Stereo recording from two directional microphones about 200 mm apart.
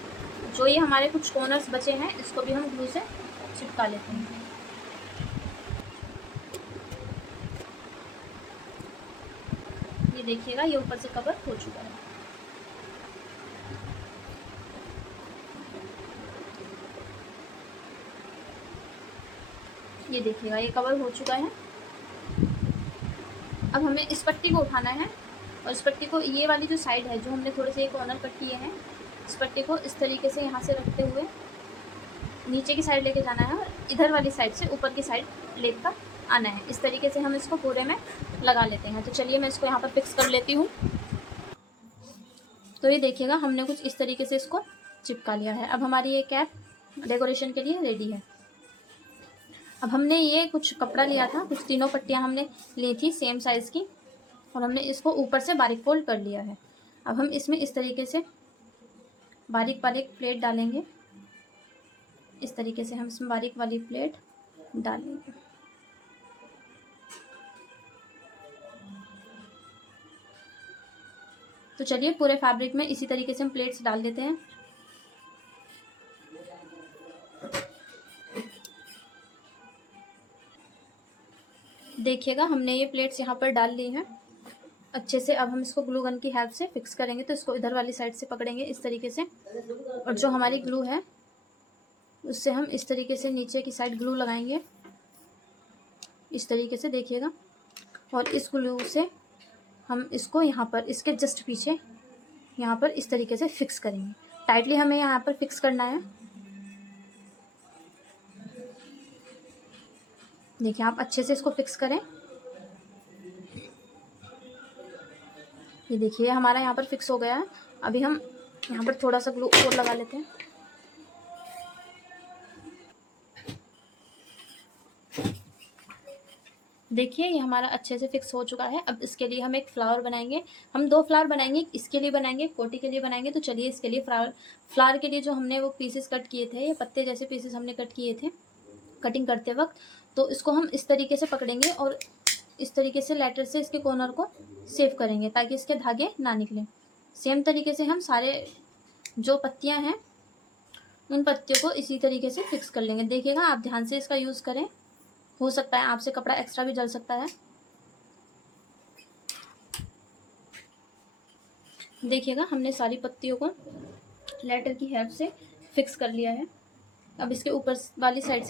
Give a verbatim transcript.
जो ये हमारे कुछ कॉर्नर्स बचे हैं इसको भी हम ग्लू से चिपका लेते हैं। ये देखिएगा ये ऊपर से कवर हो चुका है। ये देखिएगा ये कवर हो चुका है। अब हमें इस पट्टी को उठाना है और इस पट्टी को ये वाली जो साइड है जो हमने थोड़े से कॉर्नर कट किए हैं इस पट्टी को इस तरीके से यहाँ से रखते हुए नीचे की साइड लेके जाना है और इधर वाली साइड से ऊपर की साइड लेकर आना है। इस तरीके से हम इसको पूरे में लगा लेते हैं। तो चलिए मैं इसको यहाँ पर फिक्स कर लेती हूँ। तो ये देखिएगा हमने कुछ इस तरीके से इसको चिपका लिया है। अब हमारी ये कैप डेकोरेशन के लिए रेडी है। अब हमने ये कुछ कपड़ा लिया था, कुछ तीनों पट्टियाँ हमने ली थी सेम साइज़ की और हमने इसको ऊपर से बारीक फोल्ड कर लिया है। अब हम इसमें इस तरीके से बारीक बारीक प्लेट डालेंगे। इस तरीके से हम इसमें बारीक वाली प्लेट डालेंगे। तो चलिए पूरे फैब्रिक में इसी तरीके से हम प्लेट्स डाल देते हैं। देखिएगा हमने ये प्लेट्स यहाँ पर डाल ली हैं अच्छे से। अब हम इसको ग्लू गन की हेल्प से फिक्स करेंगे। तो इसको इधर वाली साइड से पकड़ेंगे इस तरीके से और जो हमारी ग्लू है उससे हम इस तरीके से नीचे की साइड ग्लू लगाएंगे इस तरीके से देखिएगा। और इस ग्लू से हम इसको यहाँ पर इसके जस्ट पीछे यहाँ पर इस तरीके से फिक्स करेंगे। टाइटली हमें यहाँ पर फिक्स करना है। देखिए आप अच्छे से इसको फिक्स करें। ये देखिए हमारा यहाँ पर फिक्स हो गया है। अभी हम यहाँ पर थोड़ा सा ग्लू और लगा लेते हैं। देखिए ये हमारा अच्छे से फिक्स हो चुका है। अब इसके लिए हम एक फ्लावर बनाएंगे। हम दो फ्लावर बनाएंगे, इसके लिए बनाएंगे, कोटी के लिए बनाएंगे। तो चलिए इसके लिए फ्लावर फ्लावर के लिए जो हमने वो पीसेस कट किए थे, ये पत्ते जैसे पीसेस हमने कट किए थे कटिंग करते वक्त, तो इसको हम इस तरीके से पकड़ेंगे और इस तरीके से लेटर से इसके कॉर्नर को सेव करेंगे ताकि इसके धागे ना निकलें। सेम तरीके से हम सारे जो पत्तियां हैं उन पत्तियों को इसी तरीके से फिक्स कर लेंगे। देखिएगा आप ध्यान से इसका यूज़ करें, हो सकता है आपसे कपड़ा एक्स्ट्रा भी जल सकता है। देखिएगा हमने सारी पत्तियों को लेटर की हेल्प से फिक्स कर लिया है। अब इसके ऊपर वाली साइड से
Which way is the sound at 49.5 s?
20° left (ahead or behind).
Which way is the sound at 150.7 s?
20° left (ahead or behind).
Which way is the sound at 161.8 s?
25° left (ahead or behind).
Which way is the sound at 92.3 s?
15° left (ahead or behind).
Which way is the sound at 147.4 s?
20° left (ahead or behind).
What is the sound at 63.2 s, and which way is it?
A woman's voice, 20° left (ahead or behind).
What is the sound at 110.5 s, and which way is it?
Speech, 15° left (ahead or behind).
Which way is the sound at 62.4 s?
15° left (ahead or behind).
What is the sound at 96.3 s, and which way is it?
A woman's voice, 20° left (ahead or behind).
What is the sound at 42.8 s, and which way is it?
A woman's voice, 20° left (ahead or behind).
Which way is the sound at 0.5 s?
10° left (ahead or behind).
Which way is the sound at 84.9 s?
20° left (ahead or behind).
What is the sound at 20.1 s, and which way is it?
A woman's voice, 10° left (ahead or behind).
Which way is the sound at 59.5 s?
15° left (ahead or behind).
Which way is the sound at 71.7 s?
20° left (ahead or behind).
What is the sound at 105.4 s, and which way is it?
Speech, 15° left (ahead or behind).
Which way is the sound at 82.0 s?
25° left (ahead or behind).